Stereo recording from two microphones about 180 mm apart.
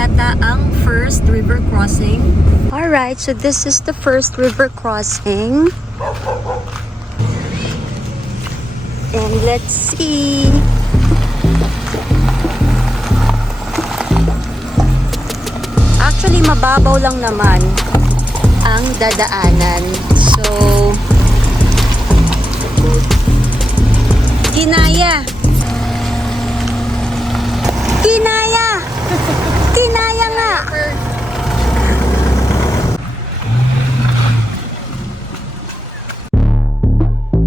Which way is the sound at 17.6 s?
10° left (ahead or behind).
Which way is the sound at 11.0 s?
Centre (ahead or behind).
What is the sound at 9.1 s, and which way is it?
Speech, 10° right (ahead or behind).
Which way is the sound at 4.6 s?
15° right (ahead or behind).